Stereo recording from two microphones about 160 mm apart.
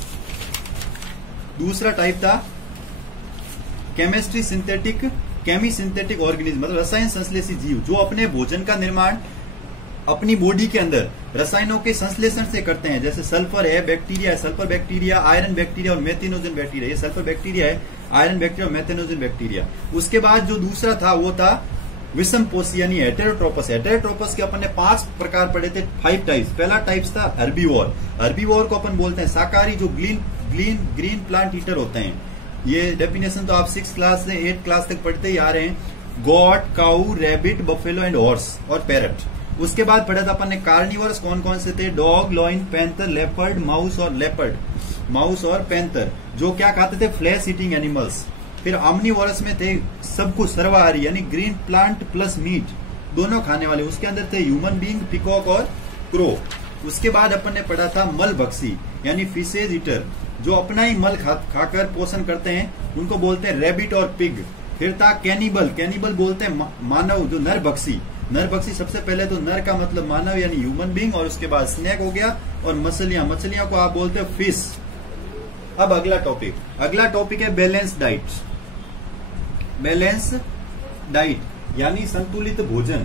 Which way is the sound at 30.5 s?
90° left.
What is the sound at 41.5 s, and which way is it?
A man's voice, 80° left.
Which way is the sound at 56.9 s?
90° left.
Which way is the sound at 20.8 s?
90° left.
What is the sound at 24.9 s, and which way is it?
Speech, 80° left.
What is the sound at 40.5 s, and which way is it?
Speech, 90° left.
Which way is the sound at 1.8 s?
90° left.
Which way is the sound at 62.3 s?
90° left.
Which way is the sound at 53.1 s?
80° left.